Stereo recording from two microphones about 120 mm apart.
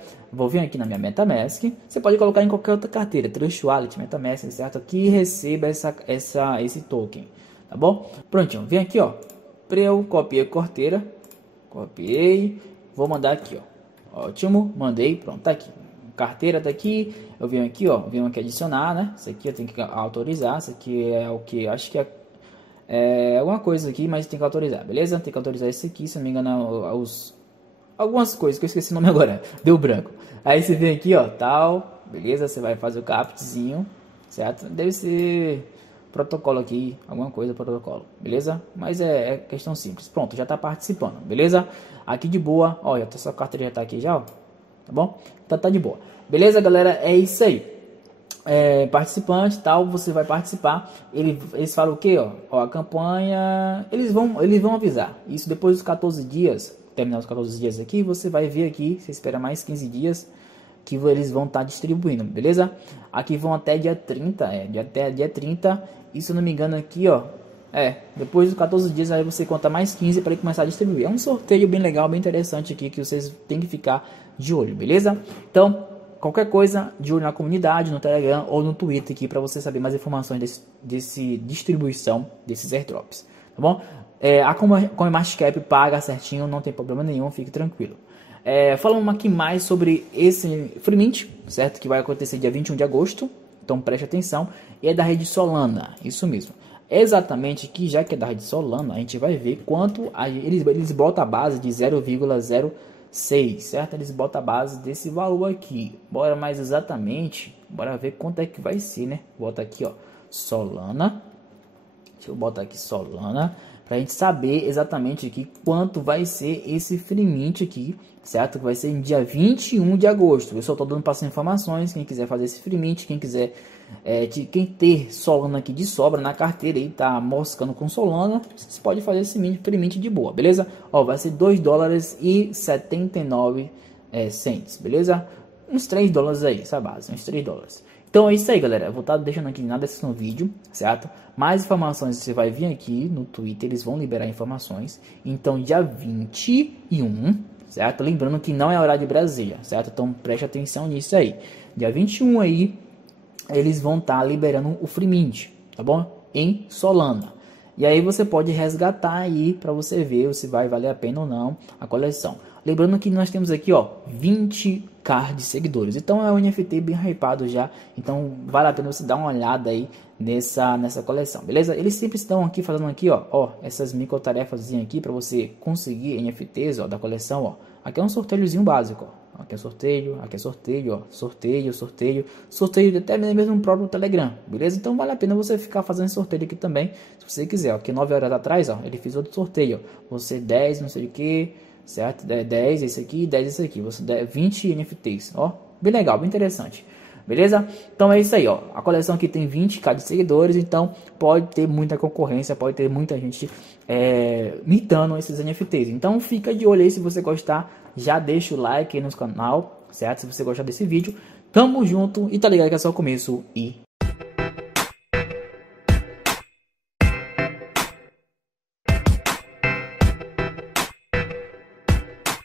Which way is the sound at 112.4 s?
30° right (ahead or behind).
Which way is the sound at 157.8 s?
25° right (ahead or behind).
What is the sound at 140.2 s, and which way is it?
Speech, 30° right (ahead or behind).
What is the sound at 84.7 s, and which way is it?
Speech, 25° right (ahead or behind).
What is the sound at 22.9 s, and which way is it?
Speech, 45° right (ahead or behind).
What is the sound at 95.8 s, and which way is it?
Speech, 35° right (ahead or behind).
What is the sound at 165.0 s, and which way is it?
Speech, 45° right (ahead or behind).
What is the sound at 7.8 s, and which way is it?
A man's voice, 30° right (ahead or behind).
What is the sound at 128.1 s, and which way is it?
Speech, 50° right (ahead or behind).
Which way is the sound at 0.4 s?
25° right (ahead or behind).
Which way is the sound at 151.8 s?
20° right (ahead or behind).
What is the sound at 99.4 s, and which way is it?
Speech, 35° right (ahead or behind).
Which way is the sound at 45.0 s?
30° right (ahead or behind).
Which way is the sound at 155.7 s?
35° right (ahead or behind).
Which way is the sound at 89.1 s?
10° right (ahead or behind).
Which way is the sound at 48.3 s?
40° right (ahead or behind).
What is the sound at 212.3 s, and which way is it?
A woman's voice, 40° right (ahead or behind).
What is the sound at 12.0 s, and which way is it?
Speech, 35° right (ahead or behind).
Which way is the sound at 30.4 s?
25° right (ahead or behind).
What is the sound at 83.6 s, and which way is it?
Speech, 20° right (ahead or behind).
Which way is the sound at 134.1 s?
35° right (ahead or behind).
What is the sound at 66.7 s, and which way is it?
A man's voice, 25° right (ahead or behind).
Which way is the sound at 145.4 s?
15° right (ahead or behind).